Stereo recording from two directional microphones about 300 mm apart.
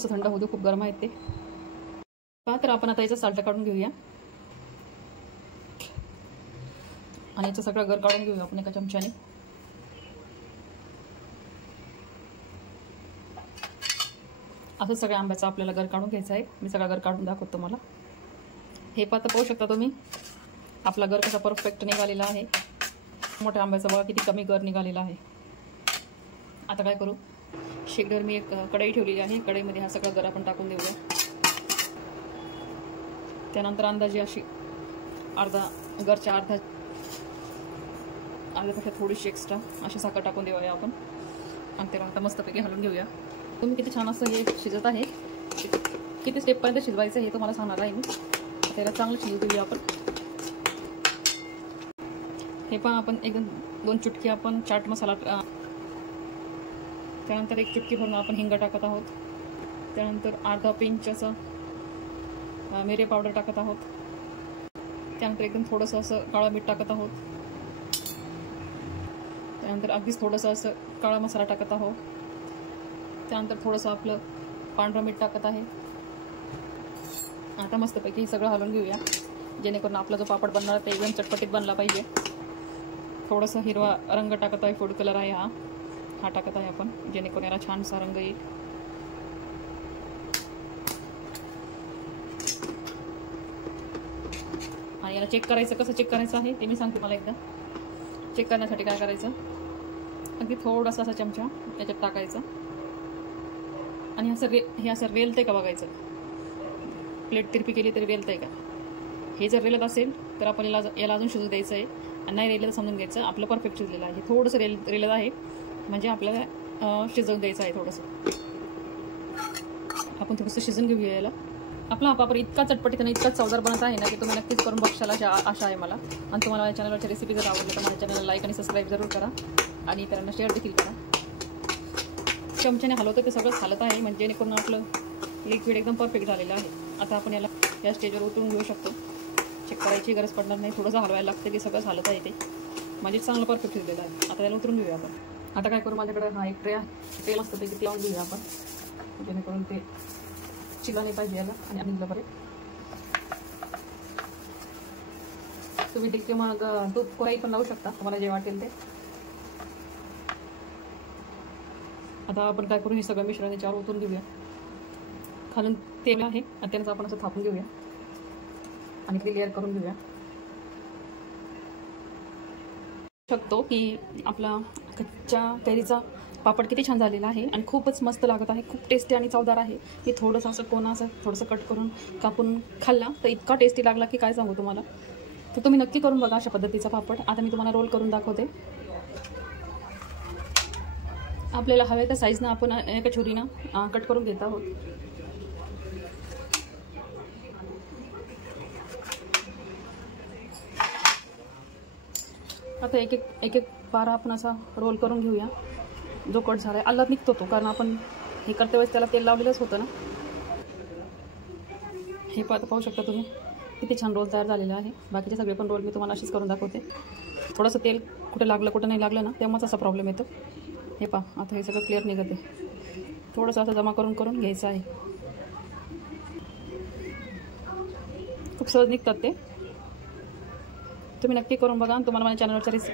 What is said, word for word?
थंड होऊ दे, खूप गरम आहे ते. पहा तर आपण आता याचं साल्ट काढून घेऊया आणि याचं सगळं गर काढून घेऊया आपण एका चमच्याने. असं सगळ्या आंब्याचा आपल्याला गर काढून घ्यायचा आहे. मी सगळा गर काढून दाखवतो तुम्हाला. हे पाहता पाहू शकता तुम्ही आपला गर कसा परफेक्ट निघालेला आहे. मोठ्या आंब्याचा बघा किती कमी गर निघालेला आहे. आता काय करू, शेगडीवर मी एक कढई ठेवलेली आहे. कढईमध्ये हा सगळा गर आपण टाकून देऊया. त्यानंतर अंदाजे अशी अर्धा गरच्या अर्धा अर्ध्यापेक्षा थोडीशी एक्स्ट्रा अशी साखर टाकून देऊया आपण आणि त्याला आता मस्तपैकी हलवून घेऊया. तुम्ही किती छान असं हे शिजत आहे, किती स्टेपपर्यंत शिजवायचं हे तुम्हाला सांगणार आहे मी. त्याला चांगलं शिजू देऊया आपण. हे पण आपण एक दोन चुटकी आपण चाट मसाला, त्यानंतर एक चुटकी भरून आपण हिंग टाकत आहोत. त्यानंतर अर्धा पिंच असं मिरे पावडर टाकत आहोत. त्यानंतर एकदम थोडंसं असं काळं मीठ टाकत आहोत. त्यानंतर अगदीच थोडंसं असं काळा मसाला टाकत आहोत. त्यानंतर थोडंसं आपलं पांढरं मीठ टाकत आहे. आता मस्तपैकी सगळं हलवून घेऊया जेणेकरून आपला जो पापड बनणार आहे ते एकदम चटपटीत बनला पाहिजे. थोडंसं हिरवा रंग टाकत आहे, फूड कलर आहे हा हा टाकत आहे आपण जेणेकरून याला छानसा रंग येईल. आणि याला चेक करायचं, कसं चेक करायचं आहे ते मी सांगते मला एकदा. चेक करण्यासाठी काय करायचं, अगदी थोडासा असा चमचा याच्यात टाकायचा आणि असं रे हे असं रेलतंय का बघायचं. प्लेट तिरपी केली तरी रेलतंय का. हे जर रेलत असेल तर आपण याला याला अजून शिजू द्यायचं आहे आणि नाही रेलं तर समजून घ्यायचं आपलं परफेक्ट शिजलेलं आहे. थोडंसं रेल रेलत आहे म्हणजे आपल्याला शिजवून द्यायचं आहे. थोडंसं आपण थोडंसं शिजून घेऊया याला. आपला हा पापड इतका चटपटीत आणि इतका चवदार बनत आहे ना की तुम्ही नक्कीच करून बघशाल अशा आशा आहे मला. आणि तुम्हाला माझ्या चॅनलवरच्या रेसिपी जर आवडल्या तर माझ्या चॅनलला लाईक आणि सबस्क्राईब जरूर करा आणि इतरांना शेअर देखील करा. चमच्याने हलवतं ते सगळं हालत आहे म्हणजे जेणेकरून आपलं लिक्विड एकदम परफेक्ट झालेलं आहे. आता आपण याला या स्टेजवर उतरून घेऊ शकतो. चेक करायची गरज पडणार नाही, थोडंसं हलवायला लागतं की सगळंच हालत आहे ते म्हणजे चांगलं परफेक्ट शिजलेलं आहे. आता याला उतरून घेऊया आपण. आता काय करू, माझ्याकडे हा एक ट्रे आहे, तेल असतं ते किती लावून घेऊया आपण जेणेकरून ते चिला नाही पाहिजे याला. आणि आणलं बरे तुम्ही देखील मग तूप कोराई पण लावू शकता तुम्हाला जे वाटेल ते. आता आपण काय करू, हे सगळं मिश्रण याच्यावर ओतून घेऊया. खालून तेल आहे आणि त्यांचं आपण असं थापून घेऊया आणि ते लेअर करून घेऊया. शकतो की आपला कच्च्या कैरीचा पापड किती छान झालेला आहे आणि खूपच मस्त लागत आहे, खूप टेस्टी आणि चवदार आहे. मी थोडंसं असं कोणा असं थोडंसं कट करून कापून खाल्ला तर इतका टेस्टी लागला की काय सांगू तुम्हाला. तर तुम्ही नक्की करून बघा अशा पद्धतीचा पापड. आता मी तुम्हाला रोल करून दाखवते. आपल्याला हव्या त्या साईजनं आपण एका छुरीनं कट करून घेत आहोत. आता एक एक एक एक पारा आपण असा रोल करून घेऊया. जो कट झाला आहे आल्लात निघतो तो, कारण आपण हे करते वेळेस त्याला तेल लावलेलंच होतं ना. हे पाहता पाहू शकता तुम्ही किती छान रोल तयार झालेला आहे. बाकीचे सगळे पण रोल मी तुम्हाला अशीच करून दाखवते. थोडंसं तेल कुठे लागलं कुठं नाही लागलं ना तेव्हाच असा प्रॉब्लेम येतो. हे पहा आता हे सगळं क्लिअर निघते. थोडंसं असं जमा करून करून घ्यायचं आहे. खूप सहज निघतात ते. तुम्ही नक्की करून बघा. तुम्हाला माझ्या चॅनलवरच्या रेसिपी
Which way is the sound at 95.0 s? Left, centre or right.
Centre.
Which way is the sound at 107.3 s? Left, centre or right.
Right.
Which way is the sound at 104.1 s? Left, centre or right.
Centre.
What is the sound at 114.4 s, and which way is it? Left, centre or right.
A woman's voice, right.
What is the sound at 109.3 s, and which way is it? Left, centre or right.
A woman's voice, right.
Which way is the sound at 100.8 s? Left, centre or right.
Centre.